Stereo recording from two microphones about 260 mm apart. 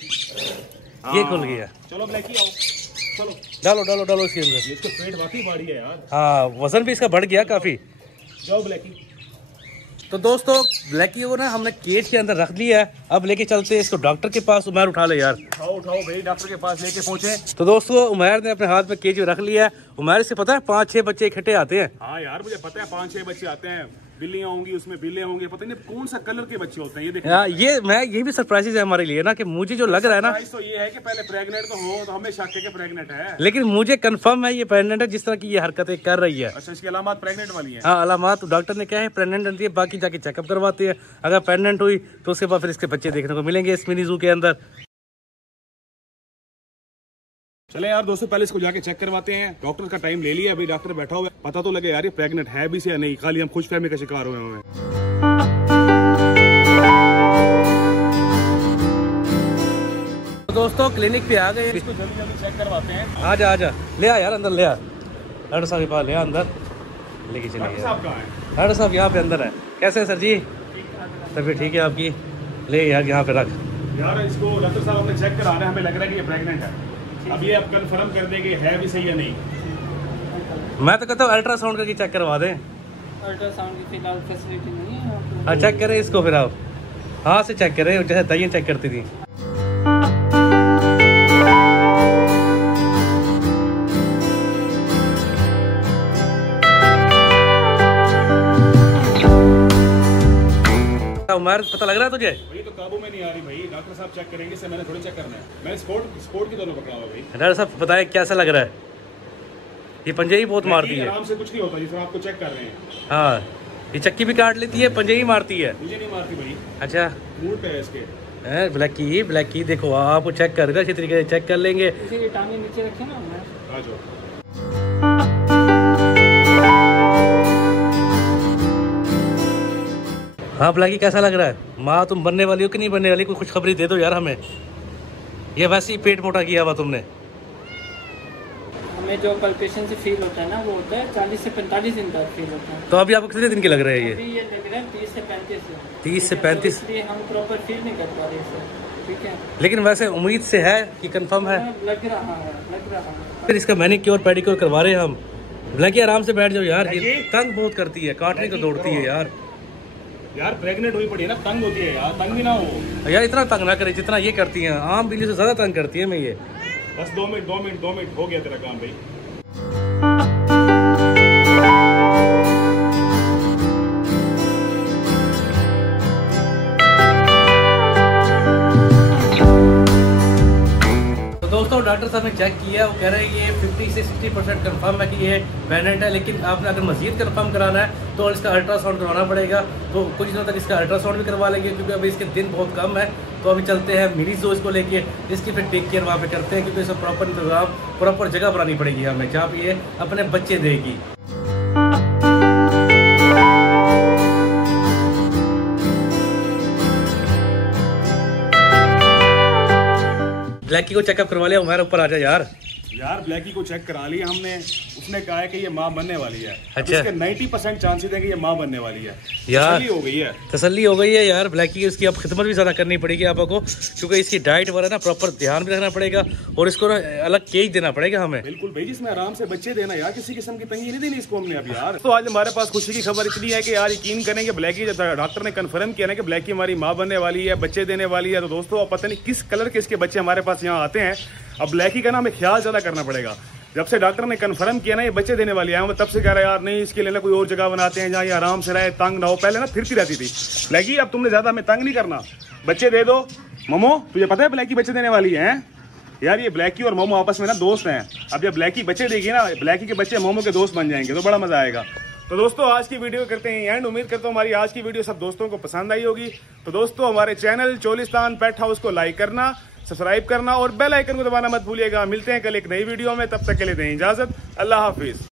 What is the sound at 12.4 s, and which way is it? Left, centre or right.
A man's voice, centre.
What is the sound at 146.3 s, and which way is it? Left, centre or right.
Speech, centre.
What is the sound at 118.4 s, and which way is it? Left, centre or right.
Speech, centre.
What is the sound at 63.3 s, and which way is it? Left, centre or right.
Speech, centre.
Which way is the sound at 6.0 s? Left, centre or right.
Centre.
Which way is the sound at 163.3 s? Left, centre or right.
Centre.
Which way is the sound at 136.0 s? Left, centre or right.
Centre.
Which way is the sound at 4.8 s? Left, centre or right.
Right.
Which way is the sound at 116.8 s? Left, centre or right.
Centre.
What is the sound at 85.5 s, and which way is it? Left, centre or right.
A man's voice, centre.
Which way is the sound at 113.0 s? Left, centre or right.
Centre.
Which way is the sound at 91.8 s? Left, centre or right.
Centre.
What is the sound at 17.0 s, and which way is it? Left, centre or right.
A man's voice, centre.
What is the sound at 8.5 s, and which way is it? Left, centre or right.
Speech, right.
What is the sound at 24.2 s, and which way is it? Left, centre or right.
Speech, centre.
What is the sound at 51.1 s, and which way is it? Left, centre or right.
Speech, centre.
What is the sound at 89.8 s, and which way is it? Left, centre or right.
Music, centre.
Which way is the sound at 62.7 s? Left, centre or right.
Centre.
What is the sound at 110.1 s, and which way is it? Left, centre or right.
A man's voice, centre.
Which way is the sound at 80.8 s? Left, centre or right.
Centre.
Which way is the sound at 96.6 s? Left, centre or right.
Centre.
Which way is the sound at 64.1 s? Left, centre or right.
Centre.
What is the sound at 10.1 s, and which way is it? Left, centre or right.
A man's voice, centre.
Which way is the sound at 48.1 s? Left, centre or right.
Right.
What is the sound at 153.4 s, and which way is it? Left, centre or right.
Speech, centre.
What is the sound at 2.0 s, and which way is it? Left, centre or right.
Squawk, right.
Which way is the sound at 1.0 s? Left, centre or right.
Centre.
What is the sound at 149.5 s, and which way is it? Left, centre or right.
Speech, centre.